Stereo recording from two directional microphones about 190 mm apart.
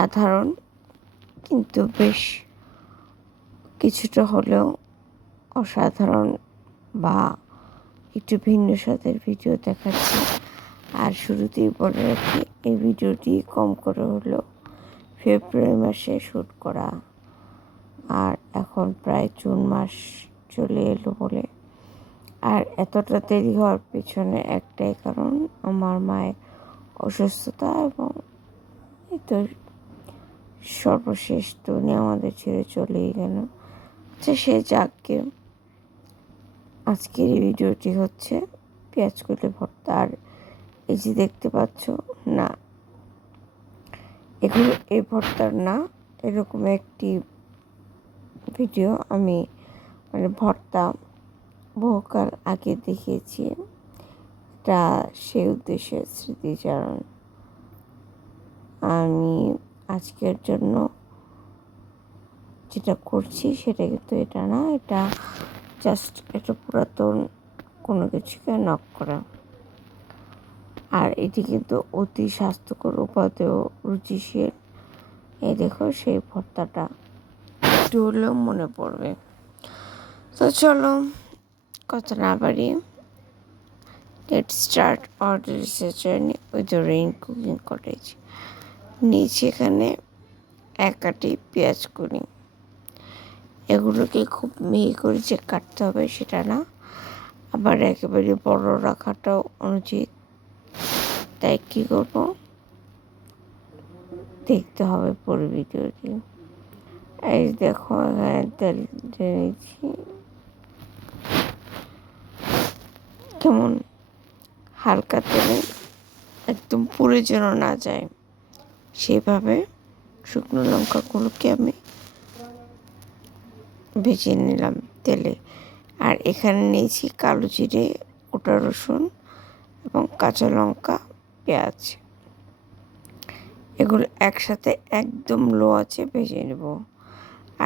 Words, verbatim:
সাধারণ, কিন্তু বেশ কিছুটা হলেও অসাধারণ বা একটু ভিন্ন স্বাদের ভিডিও দেখাচ্ছি। আর শুরুতেই বলে রাখি, এই ভিডিওটি কম করে হলেও ফেব্রুয়ারি মাসে শ্যুট করা, আর এখন প্রায় জুন মাস চলে এলো বলে। আর এতটা দেরি হওয়ার পিছনে একটাই কারণ, আমার মায়ের অসুস্থতা, এবং এই তো সর্বশেষ তো উনি আমাদের ছেড়ে চলেই গেল। আচ্ছা, সে যাকে আজকের এই ভিডিওটি হচ্ছে পেঁয়াজ কলি ভর্তা। আর এই যে দেখতে পাচ্ছ না, এগুলো এই ভর্তার না, এরকম একটি ভিডিও আমি মানে ভর্তা বহুকাল আগে দেখিয়েছি। এটা সেই উদ্দেশ্যে স্মৃতিচারণ। আমি আজকের জন্য যেটা করছি সেটা কিন্তু এটা না, এটা জাস্ট একটা পুরাতন কোনো কিছুকে নক করা। আর এটি কিন্তু অতি স্বাস্থ্যকর উপাদেয় রুচিশীল। এই দেখো সেই ভর্তাটা একটু হলেও মনে পড়বে। তো চলো কথা না বাড়িয়ে let's start our journey with the rain cooking cottage. নিচে এখানে এক আটি পেঁয়াজ কলি, এগুলোকে খুব মিহি করে যে কাটতে হবে সেটা না, আবার একেবারে বড় রাখাটাও অনুচিত। তাই কী করব, দেখতে হবে পুরো ভিডিওটি। এই দেখো এখানে তেল দিয়ে নিচ্ছি, কেমন হালকা তেলে, একদম পুড়ে যেন না যায় সেভাবে শুকনো লঙ্কাগুলোকে আমি ভেজে নিলাম তেলে। আর এখানে নিয়েছি কালো জিরে, গোটা রসুন এবং কাঁচা লঙ্কা, পেঁয়াজ, এগুলো একসাথে একদম লো আঁচে ভেজে নেব।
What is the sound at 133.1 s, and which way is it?
Speech, 15° right (ahead or behind).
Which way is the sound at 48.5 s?
10° right (ahead or behind).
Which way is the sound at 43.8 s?
15° right (ahead or behind).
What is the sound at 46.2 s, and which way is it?
Speech, 15° right (ahead or behind).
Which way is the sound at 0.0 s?
20° right (ahead or behind).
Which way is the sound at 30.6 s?
15° right (ahead or behind).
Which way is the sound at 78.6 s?
25° right (ahead or behind).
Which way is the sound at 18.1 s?
15° right (ahead or behind).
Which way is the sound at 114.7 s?
15° right (ahead or behind).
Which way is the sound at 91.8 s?
20° right (ahead or behind).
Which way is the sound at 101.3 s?
20° right (ahead or behind).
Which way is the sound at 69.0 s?
25° right (ahead or behind).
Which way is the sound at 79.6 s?
20° right (ahead or behind).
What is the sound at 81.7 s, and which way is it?
Speech, 15° right (ahead or behind).